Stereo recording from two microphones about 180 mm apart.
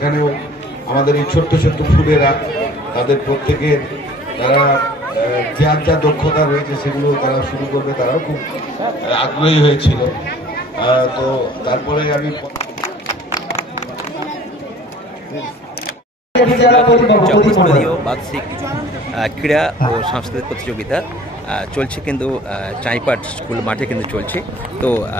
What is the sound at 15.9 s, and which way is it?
Camera, 70° left (ahead or behind).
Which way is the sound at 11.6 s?
25° left (ahead or behind).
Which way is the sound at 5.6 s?
60° left (ahead or behind).